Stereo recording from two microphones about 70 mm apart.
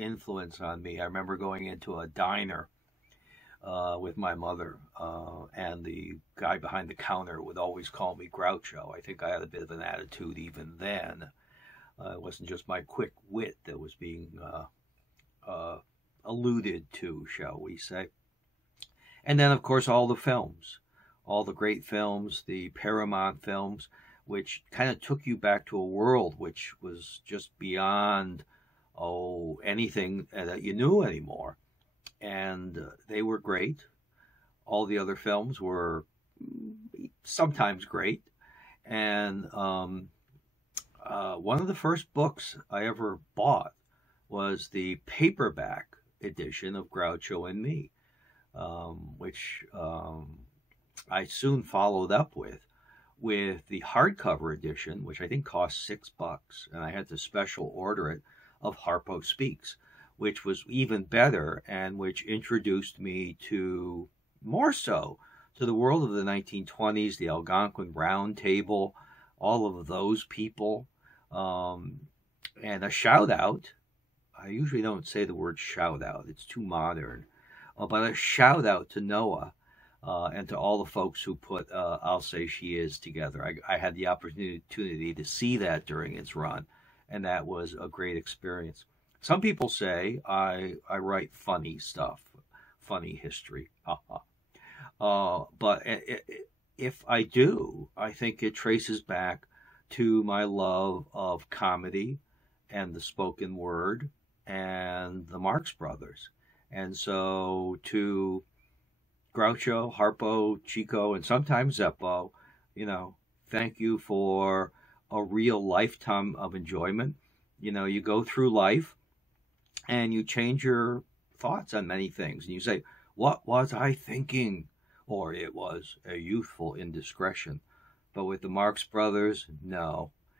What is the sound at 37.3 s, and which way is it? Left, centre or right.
Speech, centre.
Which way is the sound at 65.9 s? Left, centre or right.
Left.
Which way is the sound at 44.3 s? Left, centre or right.
Left.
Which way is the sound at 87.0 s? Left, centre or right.
Centre.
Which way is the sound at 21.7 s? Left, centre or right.
Left.